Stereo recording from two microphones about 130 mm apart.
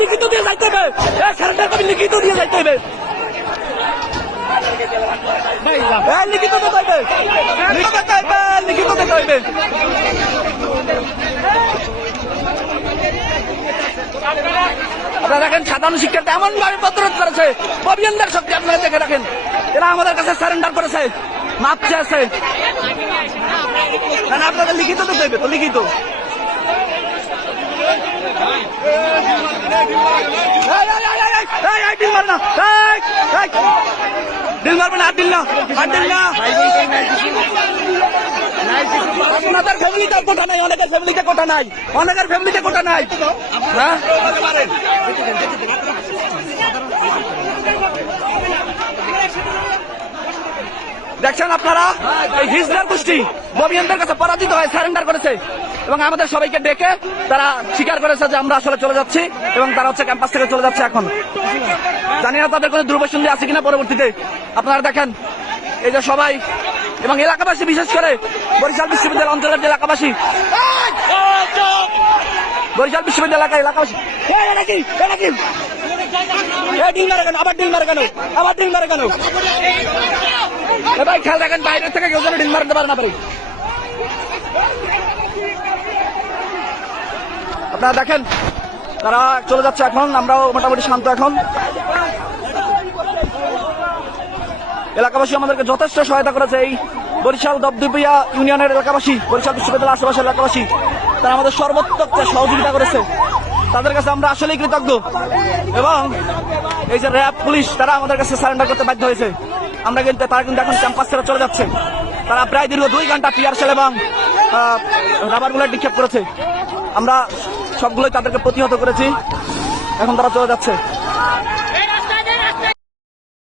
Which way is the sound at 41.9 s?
20° left (ahead or behind).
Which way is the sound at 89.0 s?
15° left (ahead or behind).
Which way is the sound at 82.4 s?
25° left (ahead or behind).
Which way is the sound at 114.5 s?
25° left (ahead or behind).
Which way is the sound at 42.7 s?
Centre (ahead or behind).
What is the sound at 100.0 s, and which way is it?
A man's voice, centre (ahead or behind).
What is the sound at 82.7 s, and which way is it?
Speech, 45° left (ahead or behind).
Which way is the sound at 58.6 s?
10° left (ahead or behind).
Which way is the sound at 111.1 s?
10° left (ahead or behind).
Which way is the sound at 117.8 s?
10° left (ahead or behind).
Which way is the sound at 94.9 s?
Centre (ahead or behind).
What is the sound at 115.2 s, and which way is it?
A man's voice, 15° left (ahead or behind).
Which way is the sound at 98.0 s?
Centre (ahead or behind).